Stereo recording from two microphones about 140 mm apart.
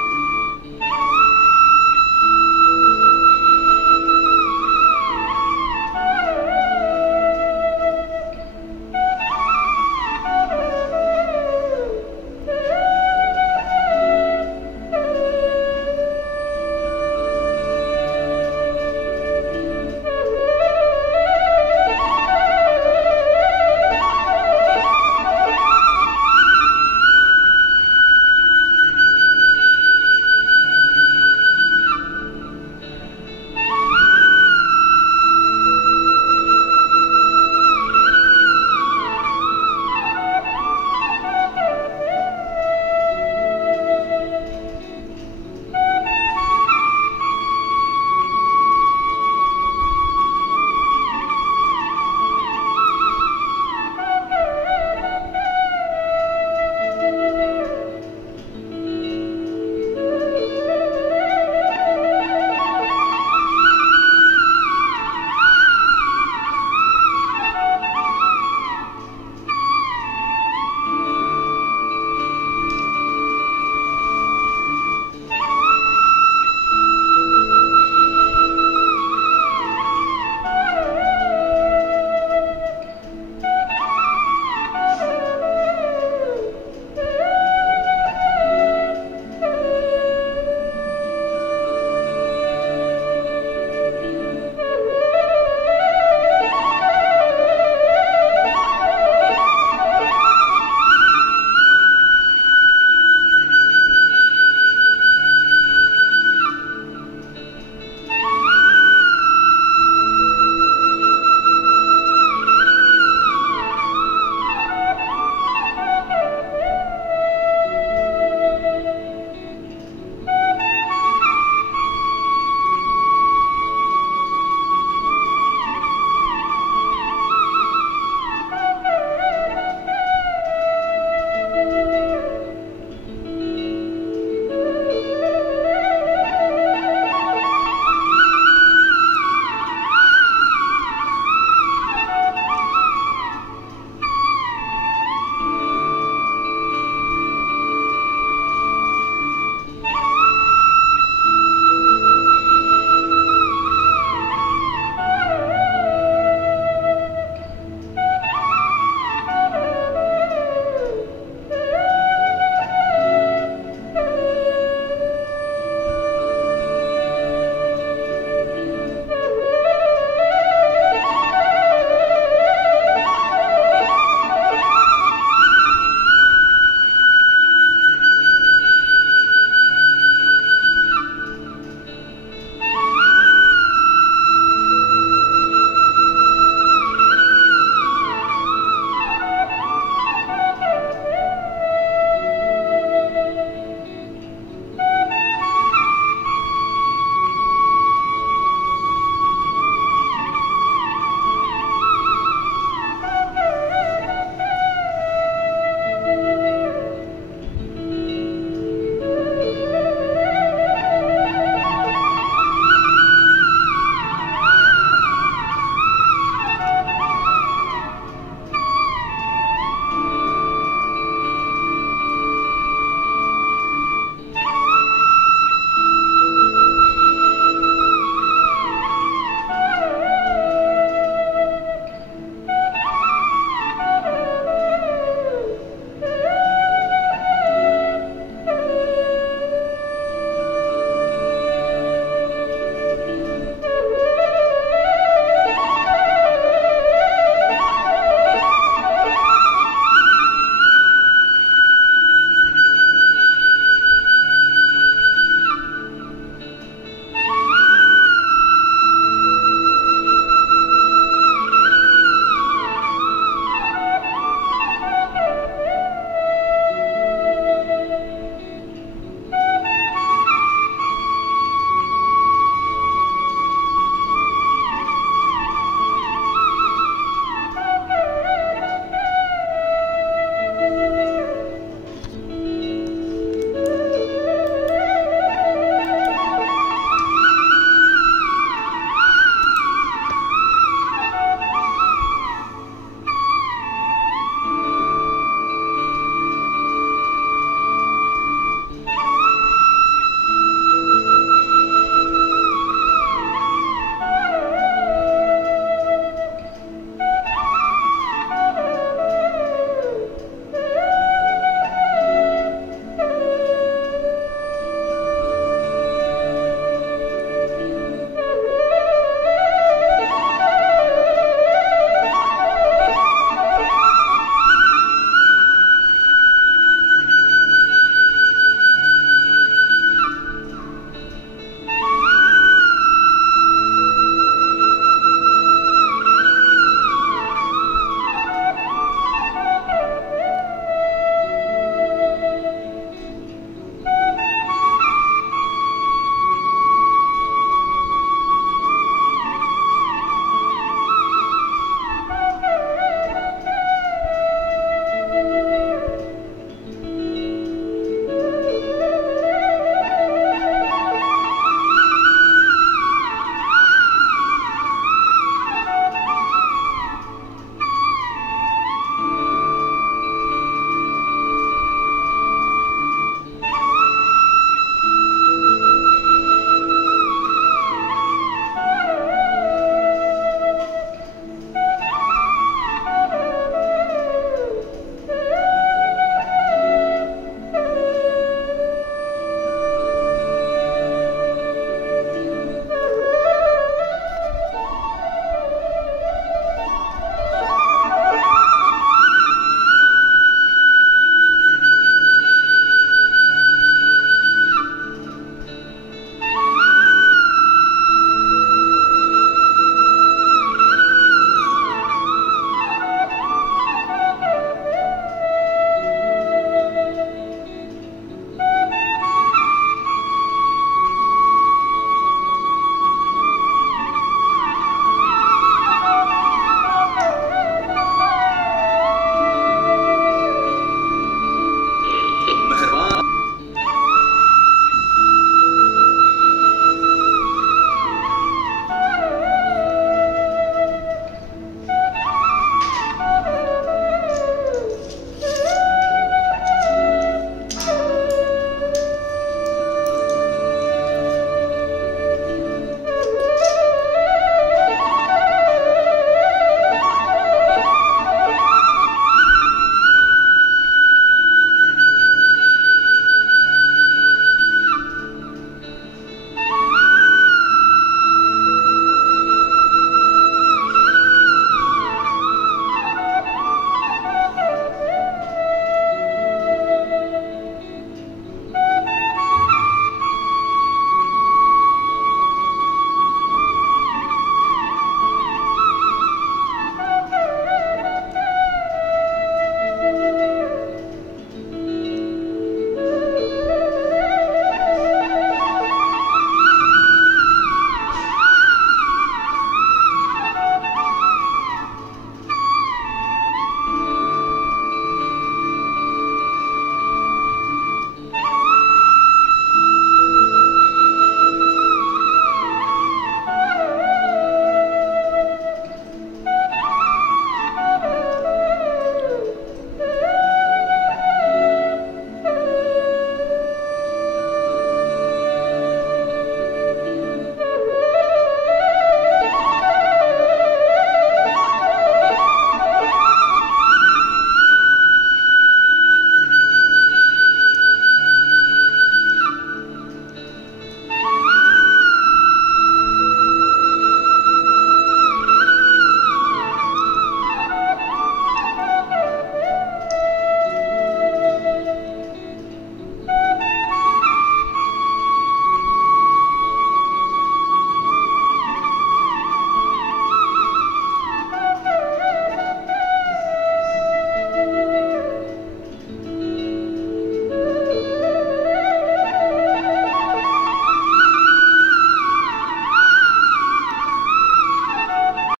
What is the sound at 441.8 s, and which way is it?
Music, 10° left (ahead or behind).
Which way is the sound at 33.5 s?
10° left (ahead or behind).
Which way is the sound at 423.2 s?
10° left (ahead or behind).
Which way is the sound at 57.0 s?
15° left (ahead or behind).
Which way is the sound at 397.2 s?
30° left (ahead or behind).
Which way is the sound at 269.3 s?
15° left (ahead or behind).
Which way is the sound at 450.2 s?
10° left (ahead or behind).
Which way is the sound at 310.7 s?
15° left (ahead or behind).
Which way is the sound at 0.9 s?
15° left (ahead or behind).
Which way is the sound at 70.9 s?
15° left (ahead or behind).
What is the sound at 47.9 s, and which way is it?
Music, 15° left (ahead or behind).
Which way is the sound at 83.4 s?
15° left (ahead or behind).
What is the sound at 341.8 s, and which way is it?
Music, 15° left (ahead or behind).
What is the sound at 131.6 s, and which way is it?
Flute, 15° left (ahead or behind).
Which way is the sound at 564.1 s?
10° left (ahead or behind).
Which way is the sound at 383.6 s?
15° left (ahead or behind).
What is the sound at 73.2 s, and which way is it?
Music, 15° left (ahead or behind).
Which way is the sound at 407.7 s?
10° left (ahead or behind).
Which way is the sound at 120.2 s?
10° left (ahead or behind).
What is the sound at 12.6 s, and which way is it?
Music, 15° left (ahead or behind).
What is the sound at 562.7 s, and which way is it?
Music, 10° left (ahead or behind).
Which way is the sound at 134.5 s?
15° left (ahead or behind).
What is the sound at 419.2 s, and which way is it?
Flute, 10° left (ahead or behind).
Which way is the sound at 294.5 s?
15° left (ahead or behind).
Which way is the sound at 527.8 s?
10° left (ahead or behind).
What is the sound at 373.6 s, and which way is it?
Music, 15° left (ahead or behind).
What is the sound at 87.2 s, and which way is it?
Music, 10° left (ahead or behind).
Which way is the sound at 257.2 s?
10° left (ahead or behind).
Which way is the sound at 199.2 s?
10° left (ahead or behind).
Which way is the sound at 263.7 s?
15° left (ahead or behind).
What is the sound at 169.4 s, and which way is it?
Music, 15° left (ahead or behind).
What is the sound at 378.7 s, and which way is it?
Music, 15° left (ahead or behind).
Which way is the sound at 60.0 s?
15° left (ahead or behind).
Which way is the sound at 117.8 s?
15° left (ahead or behind).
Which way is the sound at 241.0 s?
10° left (ahead or behind).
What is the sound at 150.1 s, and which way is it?
Music, 10° left (ahead or behind).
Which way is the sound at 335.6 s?
15° left (ahead or behind).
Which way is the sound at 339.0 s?
15° left (ahead or behind).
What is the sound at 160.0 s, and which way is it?
Music, 10° left (ahead or behind).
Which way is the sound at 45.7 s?
15° left (ahead or behind).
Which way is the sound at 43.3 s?
15° left (ahead or behind).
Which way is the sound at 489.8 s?
10° left (ahead or behind).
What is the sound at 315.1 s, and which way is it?
Music, 15° left (ahead or behind).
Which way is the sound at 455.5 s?
10° left (ahead or behind).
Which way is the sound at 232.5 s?
10° left (ahead or behind).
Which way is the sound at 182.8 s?
10° left (ahead or behind).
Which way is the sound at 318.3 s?
15° left (ahead or behind).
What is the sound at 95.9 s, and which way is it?
Music, 15° left (ahead or behind).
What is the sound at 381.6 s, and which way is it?
Music, 15° left (ahead or behind).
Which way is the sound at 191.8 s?
15° left (ahead or behind).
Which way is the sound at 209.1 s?
15° left (ahead or behind).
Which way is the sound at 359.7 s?
15° left (ahead or behind).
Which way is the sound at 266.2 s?
15° left (ahead or behind).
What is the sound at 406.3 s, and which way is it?
Music, 10° left (ahead or behind).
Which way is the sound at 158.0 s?
10° left (ahead or behind).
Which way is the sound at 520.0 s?
10° left (ahead or behind).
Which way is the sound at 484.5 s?
10° left (ahead or behind).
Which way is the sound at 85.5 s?
15° left (ahead or behind).